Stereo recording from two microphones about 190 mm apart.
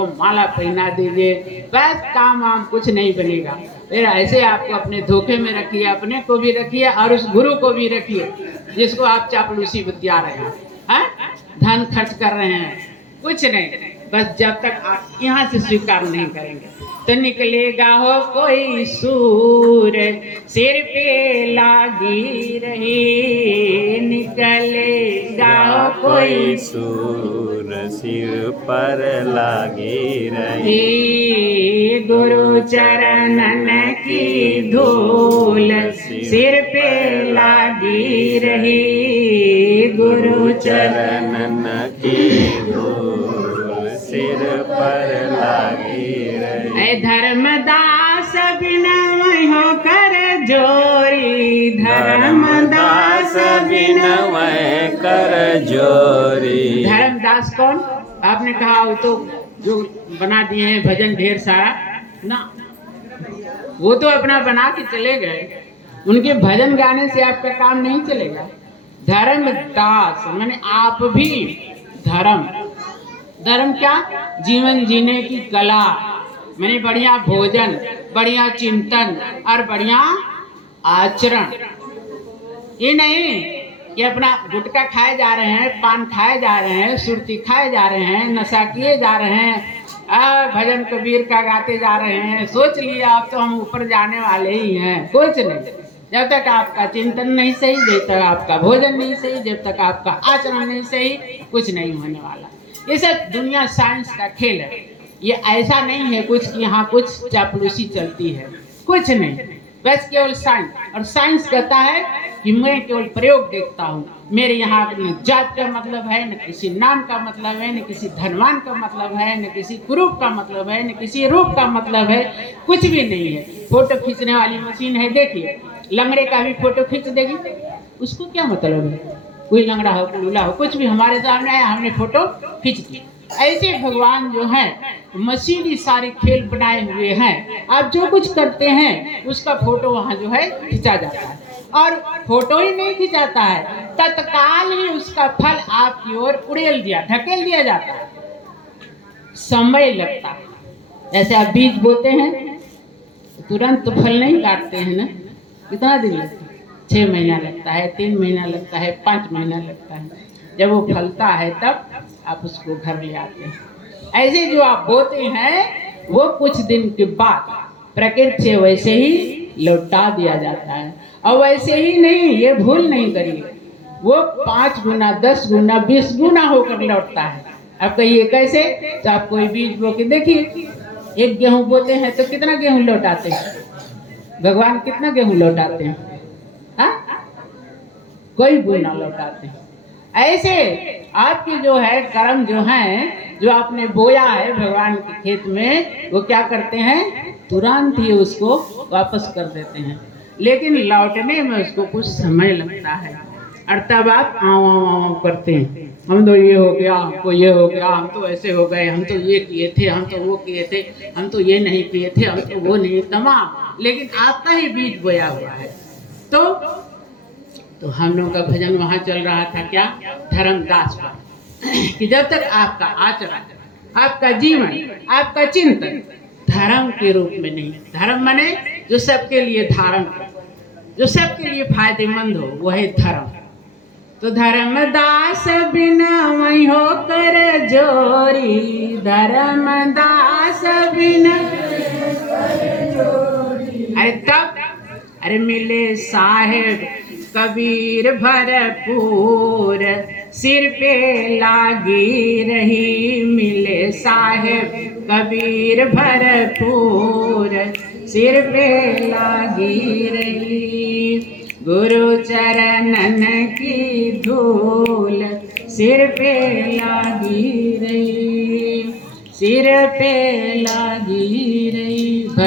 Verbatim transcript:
तो माला पहना दीजिए, बस काम वाम कुछ नहीं बनेगा। फिर ऐसे आपको अपने धोखे में रखिए, अपने को भी रखिए और उस गुरु को भी रखिए जिसको आप चापलूसी बतिया रहे हैं, हाँ? धन खर्च कर रहे हैं, कुछ नहीं, बस जब तक आप यहाँ से स्वीकार नहीं करेंगे तो निकलेगा हो कोई सूर सिर पे लागी रही, निकलेगा हो कोई सूर सिर पर लागी रही, गुरु चरणन की धूल सिर पे लागी रही, गुरु चरणन की धूल सिर पर लागी रही। धर्मदास बिनवै हो कर जोरी, धर्मदास बिनवै कर जोरी। धर्मदास कौन? आपने कहा वो तो जो बना दिए हैं भजन ढेर सारा ना, वो तो अपना बना के चले गए, उनके भजन गाने से आपका काम नहीं चलेगा। धर्मदास माने आप भी धर्म, धर्म क्या? जीवन जीने की कला, मैंने बढ़िया भोजन, बढ़िया चिंतन और बढ़िया आचरण। ये नहीं कि अपना गुटखा खाए जा रहे हैं, पान खाए जा रहे हैं, सुरती खाए जा रहे हैं, नशा किए जा रहे हैं, भजन कबीर का गाते जा रहे हैं, सोच लिए आप तो हम ऊपर जाने वाले ही हैं। कुछ नहीं, जब तक आपका चिंतन नहीं सही, जब तक आपका भोजन नहीं सही, जब तक आपका आचरण नहीं सही, कुछ नहीं होने वाला। ये सब दुनिया साइंस का खेल है। ये ऐसा नहीं है कुछ कि यहाँ कुछ चापलूसी चलती है, कुछ नहीं, बस केवल साइंस। और साइंस कहता है कि मैं केवल प्रयोग देखता हूँ, मेरे यहाँ न जात का मतलब है, न किसी नाम का मतलब है, न किसी धनवान का मतलब है, न किसी कुरूप का मतलब है, न किसी रूप का मतलब है, कुछ भी नहीं है। फोटो खींचने वाली मशीन है, देखिए लंगड़े का भी फोटो खींच देगी, उसको क्या मतलब है? कोई लंगड़ा हो, लूला हो, कुछ भी हमारे सामने आया, हमने फोटो खींच दी। ऐसे भगवान जो हैं मशीनी सारे खेल बनाए हुए हैं, आप जो कुछ करते हैं उसका फोटो वहाँ जो है खिंचा जाता है। और फोटो ही नहीं खिंचाता है, तत्काल ही उसका फल आपकी ओर उड़ेल दिया, ढकेल दिया जाता है। समय लगता है, जैसे आप बीज बोते हैं तुरंत तो फल नहीं काटते हैं ना, कितना दिन लगता है? छः महीना लगता है, तीन महीना लगता है, पाँच महीना लगता है। जब वो फलता है तब आप उसको घर ले आते हैं। ऐसे जो आप बोते हैं वो कुछ दिन के बाद प्रकृति से वैसे ही लौटा दिया जाता है। और वैसे ही नहीं, ये भूल नहीं करिए, वो पाँच गुना, दस गुना, बीस गुना होकर लौटता है। अब कहिए कैसे? तो आप कोई बीज बो के देखिए, एक गेहूं बोते हैं तो कितना गेहूं लौटाते हैं? भगवान कितना गेहूं लौटाते हैं? हाँ, कोई गुना लौटाते हैं। ऐसे आपकी जो है कर्म जो है, जो आपने बोया है भगवान के खेत में, वो क्या करते हैं? तुरंत ही उसको वापस कर देते हैं, लेकिन लौटने में उसको कुछ समय लगता है। और तब आप आव आव आव करते हैं, हम तो ये हो गया, हमको ये हो गया, हम तो ऐसे हो गए, हम तो ये किए थे, हम तो वो किए थे, हम तो ये नहीं किए थे, हम तो वो नहीं, तमाम। लेकिन आपका ही बीज बोया हुआ है। तो तो हम लोगों का भजन वहाँ चल रहा था क्या? धर्मदास पर, कि जब तक आपका आचरण, आपका जीवन, आपका चिंतन धर्म के रूप में नहीं, धर्म माने जो सबके लिए धारण हो, जो सबके लिए फायदेमंद हो, वो है धर्म। तो धर्मदास बिनवै हो कर जोरी, धर्मदास बिनवै कर जोरी। अरे तब अरे मिले साहेब कबीर भरपूर, सिर पे लागी रही, मिले साहेब कबीर भरपूर, सिर पे लागी रही, गुरु चरणन की धूल सिर पे लागी रही, सिर पे लागी रही।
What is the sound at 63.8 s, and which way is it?
Speech, 35° left (ahead or behind).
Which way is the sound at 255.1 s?
45° left (ahead or behind).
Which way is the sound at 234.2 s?
45° left (ahead or behind).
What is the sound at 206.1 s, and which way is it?
A man's voice, 45° left (ahead or behind).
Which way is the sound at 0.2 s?
35° left (ahead or behind).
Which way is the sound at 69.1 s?
35° left (ahead or behind).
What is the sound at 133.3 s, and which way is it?
Speech, 35° left (ahead or behind).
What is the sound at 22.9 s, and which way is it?
Music, 40° left (ahead or behind).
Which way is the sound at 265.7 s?
40° left (ahead or behind).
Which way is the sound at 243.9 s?
40° left (ahead or behind).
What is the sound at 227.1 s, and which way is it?
Music, 45° left (ahead or behind).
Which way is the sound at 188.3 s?
35° left (ahead or behind).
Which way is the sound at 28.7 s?
Centre (ahead or behind).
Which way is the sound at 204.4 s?
45° left (ahead or behind).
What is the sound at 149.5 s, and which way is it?
Speech, 35° left (ahead or behind).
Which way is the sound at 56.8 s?
40° left (ahead or behind).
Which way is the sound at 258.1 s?
40° left (ahead or behind).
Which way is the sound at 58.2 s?
40° left (ahead or behind).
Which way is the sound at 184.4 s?
35° left (ahead or behind).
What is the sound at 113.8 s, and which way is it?
Speech, 35° left (ahead or behind).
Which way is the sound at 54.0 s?
Centre (ahead or behind).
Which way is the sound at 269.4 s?
40° left (ahead or behind).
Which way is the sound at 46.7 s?
40° left (ahead or behind).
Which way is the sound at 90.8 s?
35° left (ahead or behind).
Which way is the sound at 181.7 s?
35° left (ahead or behind).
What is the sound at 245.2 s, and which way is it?
Music, 45° left (ahead or behind).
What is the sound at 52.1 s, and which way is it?
Chant, 45° left (ahead or behind).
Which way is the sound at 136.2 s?
35° left (ahead or behind).